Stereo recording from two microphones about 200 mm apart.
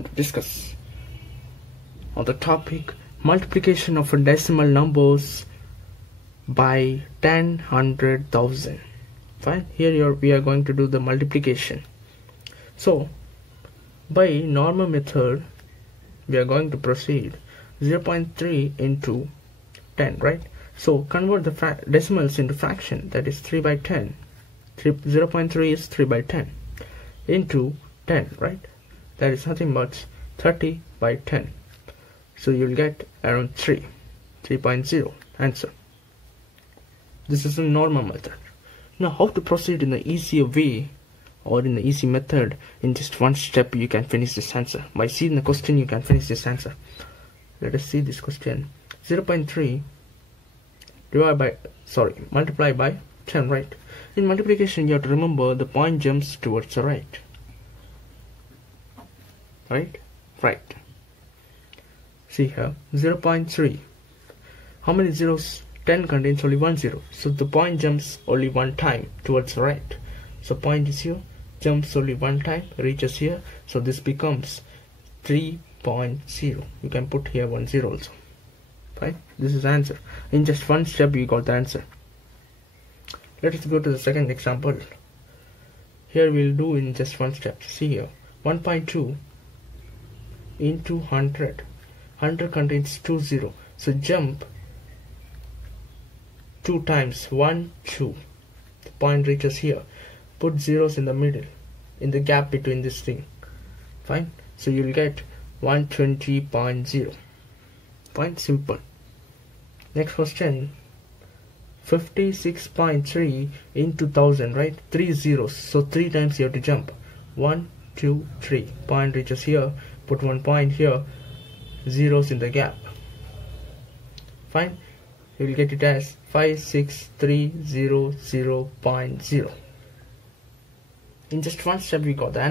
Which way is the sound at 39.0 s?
30° left (ahead or behind).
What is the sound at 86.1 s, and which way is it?
Speech, 45° left (ahead or behind).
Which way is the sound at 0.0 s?
30° left (ahead or behind).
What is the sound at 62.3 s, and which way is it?
Speech, 55° left (ahead or behind).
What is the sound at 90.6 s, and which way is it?
Speech, 45° left (ahead or behind).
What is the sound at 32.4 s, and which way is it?
Speech, 50° left (ahead or behind).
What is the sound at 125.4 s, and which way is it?
Speech, 45° left (ahead or behind).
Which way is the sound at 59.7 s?
40° left (ahead or behind).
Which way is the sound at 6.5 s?
45° left (ahead or behind).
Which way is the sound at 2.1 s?
45° left (ahead or behind).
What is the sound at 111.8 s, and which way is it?
Speech, 45° left (ahead or behind).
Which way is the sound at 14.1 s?
50° left (ahead or behind).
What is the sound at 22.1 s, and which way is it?
Speech, 50° left (ahead or behind).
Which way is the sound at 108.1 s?
50° left (ahead or behind).